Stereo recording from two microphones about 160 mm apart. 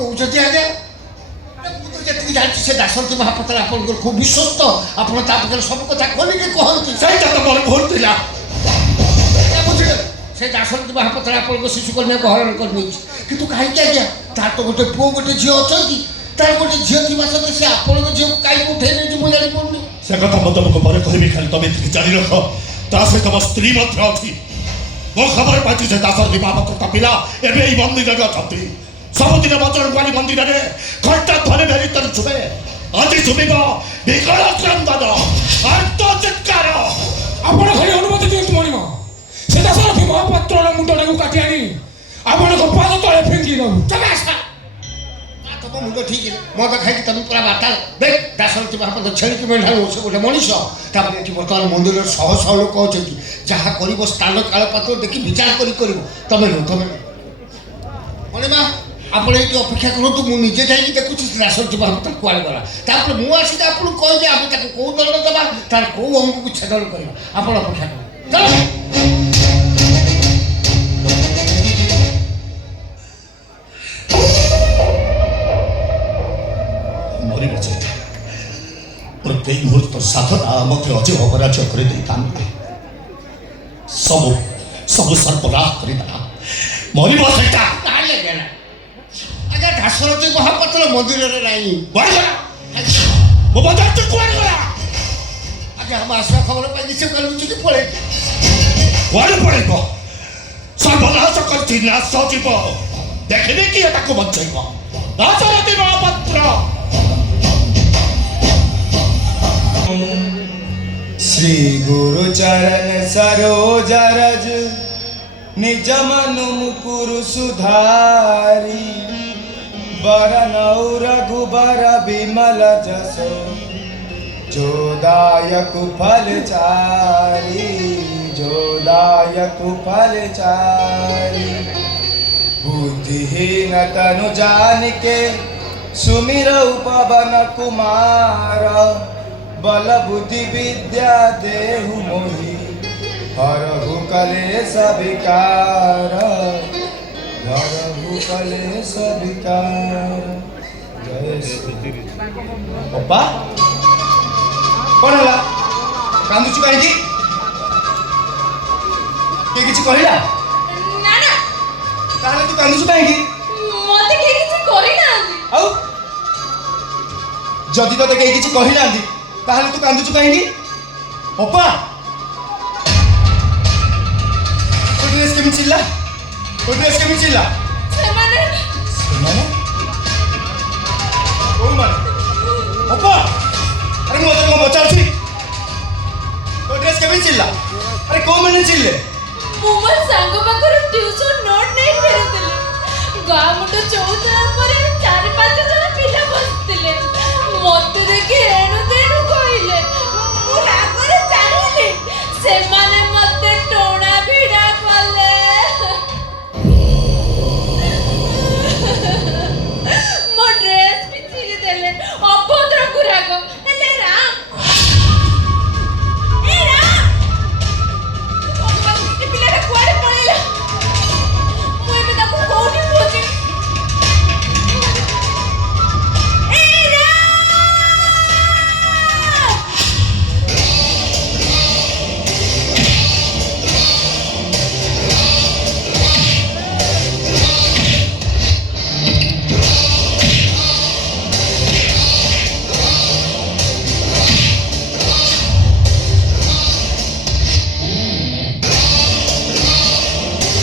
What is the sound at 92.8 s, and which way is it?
Music, 50° right (ahead or behind).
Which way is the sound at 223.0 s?
45° right (ahead or behind).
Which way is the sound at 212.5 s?
40° right (ahead or behind).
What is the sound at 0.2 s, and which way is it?
A woman's voice, 45° right (ahead or behind).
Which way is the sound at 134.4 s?
35° right (ahead or behind).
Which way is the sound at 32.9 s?
50° right (ahead or behind).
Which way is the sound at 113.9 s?
45° right (ahead or behind).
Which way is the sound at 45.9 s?
50° right (ahead or behind).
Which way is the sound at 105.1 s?
45° right (ahead or behind).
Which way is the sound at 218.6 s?
40° right (ahead or behind).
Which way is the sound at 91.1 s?
50° right (ahead or behind).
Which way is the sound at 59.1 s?
50° right (ahead or behind).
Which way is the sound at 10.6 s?
40° right (ahead or behind).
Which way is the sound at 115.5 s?
45° right (ahead or behind).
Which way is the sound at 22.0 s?
50° right (ahead or behind).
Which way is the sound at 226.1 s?
45° right (ahead or behind).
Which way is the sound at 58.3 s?
50° right (ahead or behind).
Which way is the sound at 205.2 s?
40° right (ahead or behind).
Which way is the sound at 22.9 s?
45° right (ahead or behind).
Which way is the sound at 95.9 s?
50° right (ahead or behind).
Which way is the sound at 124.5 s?
45° right (ahead or behind).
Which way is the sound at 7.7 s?
40° right (ahead or behind).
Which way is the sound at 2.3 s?
40° right (ahead or behind).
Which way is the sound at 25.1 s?
45° right (ahead or behind).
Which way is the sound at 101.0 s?
45° right (ahead or behind).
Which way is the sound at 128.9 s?
35° right (ahead or behind).